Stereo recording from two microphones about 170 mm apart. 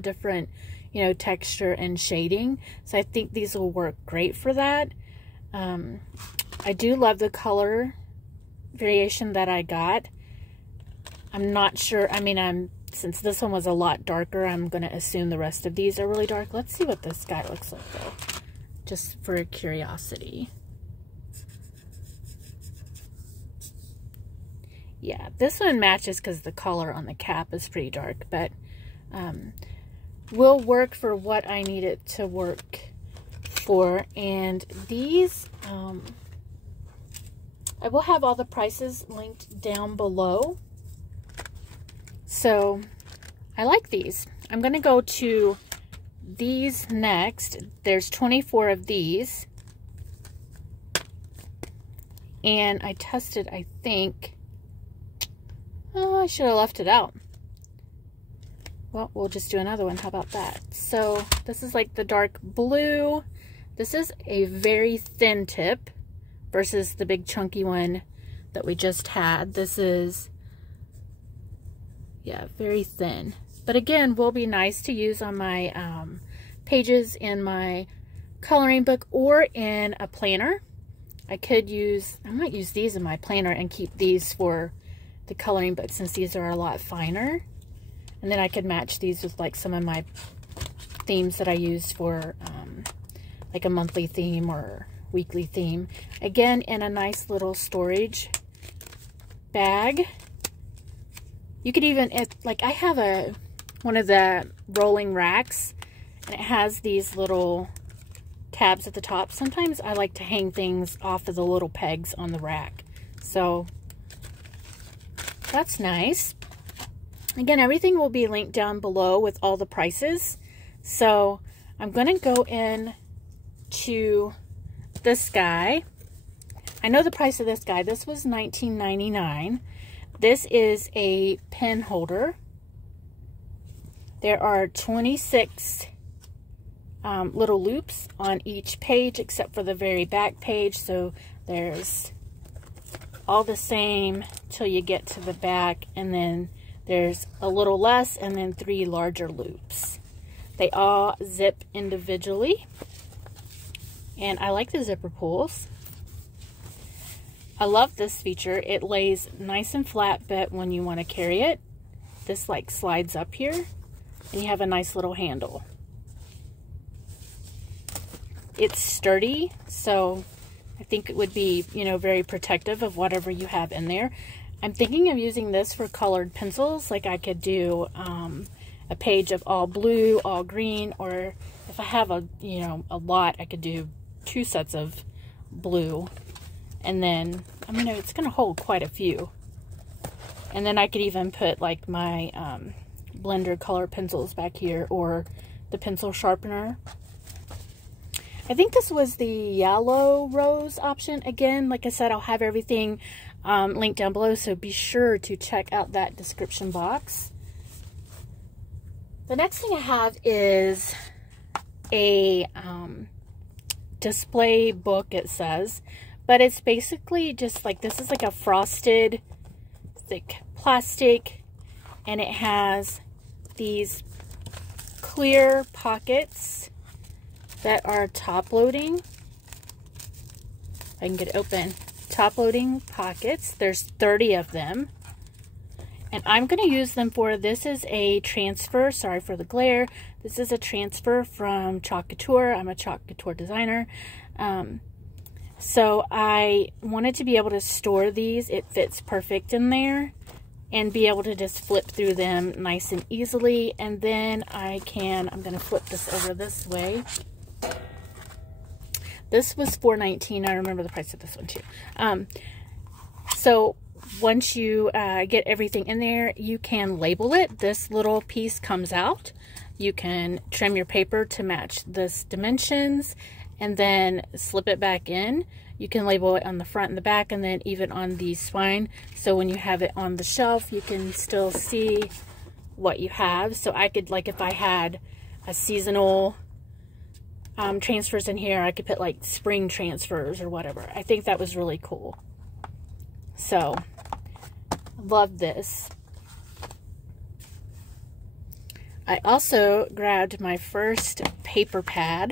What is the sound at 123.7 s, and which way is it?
Speech, 35° left (ahead or behind).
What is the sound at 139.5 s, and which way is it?
A woman's voice, 10° left (ahead or behind).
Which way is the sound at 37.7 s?
30° left (ahead or behind).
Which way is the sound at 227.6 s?
20° left (ahead or behind).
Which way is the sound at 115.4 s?
25° left (ahead or behind).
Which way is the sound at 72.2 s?
35° left (ahead or behind).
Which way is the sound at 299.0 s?
25° left (ahead or behind).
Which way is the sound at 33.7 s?
35° left (ahead or behind).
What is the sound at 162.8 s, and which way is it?
Speech, 10° left (ahead or behind).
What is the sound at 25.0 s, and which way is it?
Speech, 15° left (ahead or behind).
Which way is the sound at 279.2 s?
5° left (ahead or behind).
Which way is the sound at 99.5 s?
15° left (ahead or behind).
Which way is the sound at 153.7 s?
10° left (ahead or behind).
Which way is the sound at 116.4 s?
30° left (ahead or behind).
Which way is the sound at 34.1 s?
20° left (ahead or behind).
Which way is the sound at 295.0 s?
20° left (ahead or behind).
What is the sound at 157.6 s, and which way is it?
A woman's voice, 10° left (ahead or behind).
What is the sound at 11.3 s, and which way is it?
Speech, 15° left (ahead or behind).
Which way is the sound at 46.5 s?
20° left (ahead or behind).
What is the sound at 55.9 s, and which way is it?
Speech, 20° left (ahead or behind).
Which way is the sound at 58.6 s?
20° left (ahead or behind).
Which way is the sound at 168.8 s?
15° left (ahead or behind).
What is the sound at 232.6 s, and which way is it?
Speech, 15° left (ahead or behind).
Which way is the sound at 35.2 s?
30° left (ahead or behind).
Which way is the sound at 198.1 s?
15° left (ahead or behind).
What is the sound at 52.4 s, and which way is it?
Speech, 15° left (ahead or behind).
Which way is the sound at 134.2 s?
15° left (ahead or behind).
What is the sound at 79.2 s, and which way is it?
A woman's voice, 15° left (ahead or behind).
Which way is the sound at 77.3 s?
20° left (ahead or behind).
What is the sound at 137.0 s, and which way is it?
A woman's voice, 15° left (ahead or behind).